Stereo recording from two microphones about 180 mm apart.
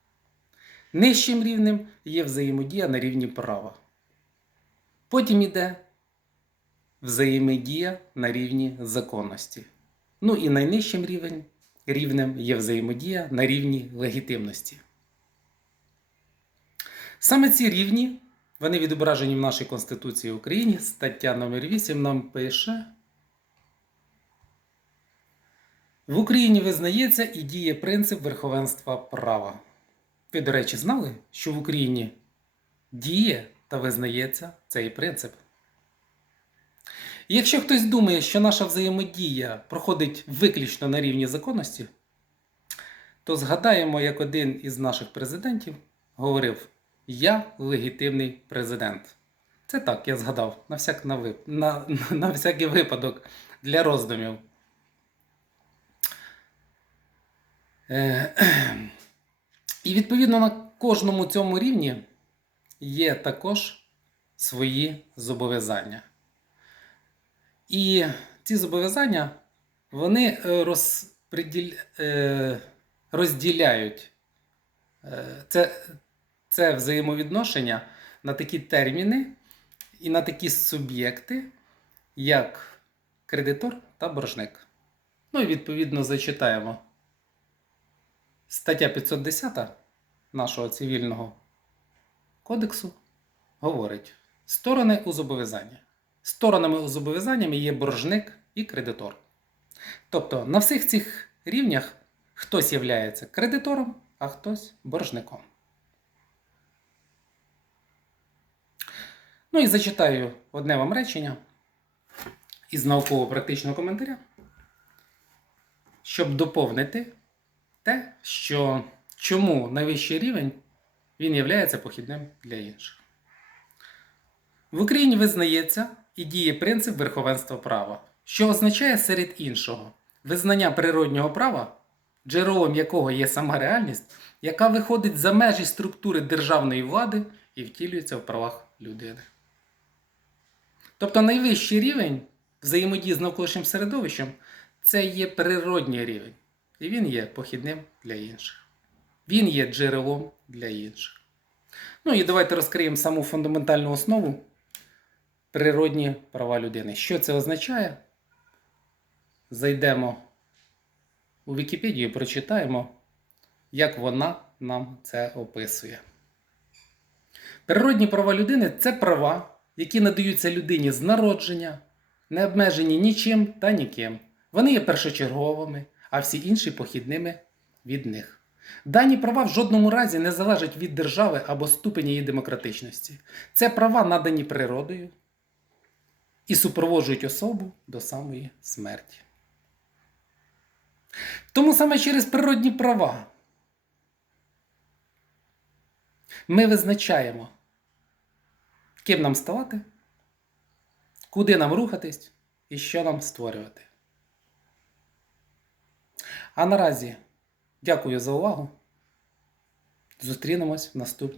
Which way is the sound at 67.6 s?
15° left (ahead or behind).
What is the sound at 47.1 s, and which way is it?
Speech, 15° left (ahead or behind).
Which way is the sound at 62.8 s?
15° left (ahead or behind).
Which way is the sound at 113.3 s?
20° left (ahead or behind).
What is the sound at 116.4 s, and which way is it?
Speech, 15° left (ahead or behind).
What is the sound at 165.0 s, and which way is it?
Speech, 15° left (ahead or behind).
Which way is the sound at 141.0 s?
15° left (ahead or behind).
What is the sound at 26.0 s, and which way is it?
Speech, 15° left (ahead or behind).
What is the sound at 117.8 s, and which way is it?
Speech, 15° left (ahead or behind).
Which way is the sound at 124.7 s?
10° left (ahead or behind).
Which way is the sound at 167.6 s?
15° left (ahead or behind).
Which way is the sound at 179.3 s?
15° left (ahead or behind).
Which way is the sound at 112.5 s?
15° left (ahead or behind).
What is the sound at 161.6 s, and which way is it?
Speech, 15° left (ahead or behind).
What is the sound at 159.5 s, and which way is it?
Speech, 15° left (ahead or behind).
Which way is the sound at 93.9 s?
15° left (ahead or behind).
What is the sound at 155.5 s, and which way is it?
Speech, 15° left (ahead or behind).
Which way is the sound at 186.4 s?
15° left (ahead or behind).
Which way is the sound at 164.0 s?
15° left (ahead or behind).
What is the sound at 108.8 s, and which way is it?
Speech, 10° left (ahead or behind).